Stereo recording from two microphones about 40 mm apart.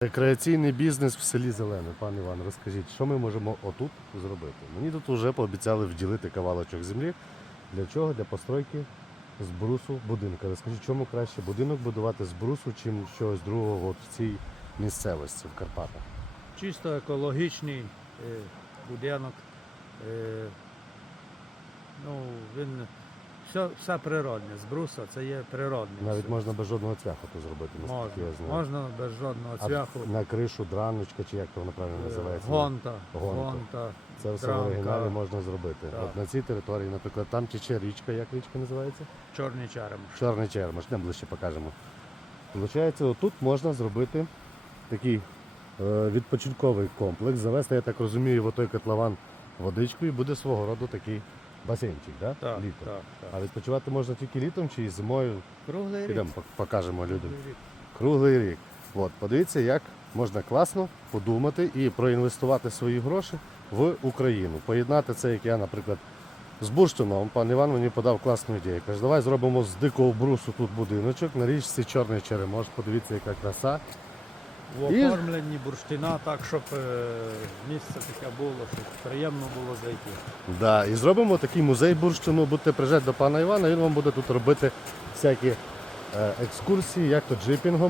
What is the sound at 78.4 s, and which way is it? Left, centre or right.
Speech, centre.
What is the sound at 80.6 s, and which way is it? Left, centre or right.
Speech, centre.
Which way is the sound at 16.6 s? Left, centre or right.
Right.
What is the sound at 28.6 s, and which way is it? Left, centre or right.
Speech, right.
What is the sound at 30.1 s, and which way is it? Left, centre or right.
Speech, centre.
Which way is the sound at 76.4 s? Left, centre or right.
Centre.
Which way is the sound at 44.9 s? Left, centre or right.
Right.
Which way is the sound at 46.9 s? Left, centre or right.
Right.